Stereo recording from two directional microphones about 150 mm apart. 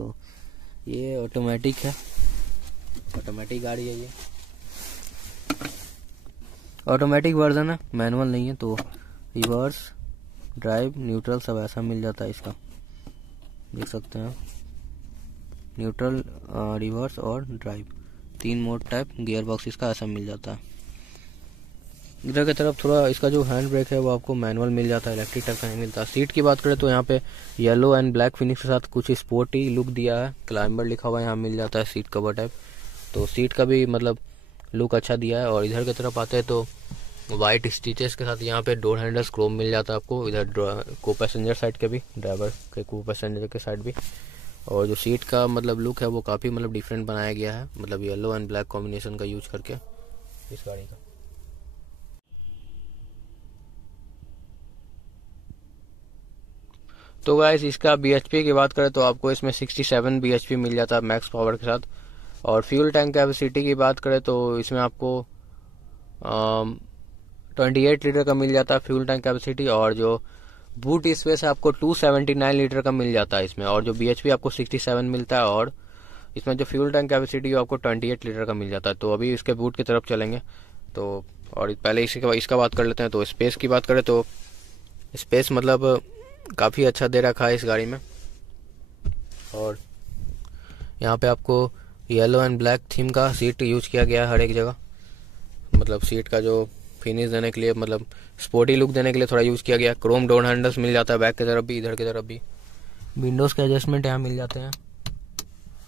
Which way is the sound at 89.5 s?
30° left (ahead or behind).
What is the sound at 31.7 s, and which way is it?
Speech, centre (ahead or behind).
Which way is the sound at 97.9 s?
15° right (ahead or behind).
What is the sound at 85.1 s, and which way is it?
Speech, centre (ahead or behind).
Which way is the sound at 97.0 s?
15° right (ahead or behind).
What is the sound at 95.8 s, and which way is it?
Speech, 35° right (ahead or behind).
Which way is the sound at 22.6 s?
15° right (ahead or behind).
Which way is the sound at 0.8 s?
40° right (ahead or behind).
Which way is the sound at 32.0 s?
20° right (ahead or behind).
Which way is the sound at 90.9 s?
30° right (ahead or behind).